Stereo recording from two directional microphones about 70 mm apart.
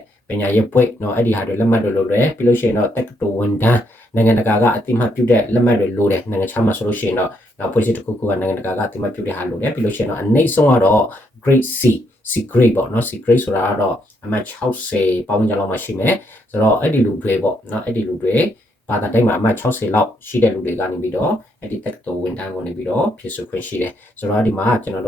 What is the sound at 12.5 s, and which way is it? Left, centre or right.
Speech, left.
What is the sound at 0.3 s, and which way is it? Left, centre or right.
Speech, left.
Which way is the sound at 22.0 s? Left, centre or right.
Centre.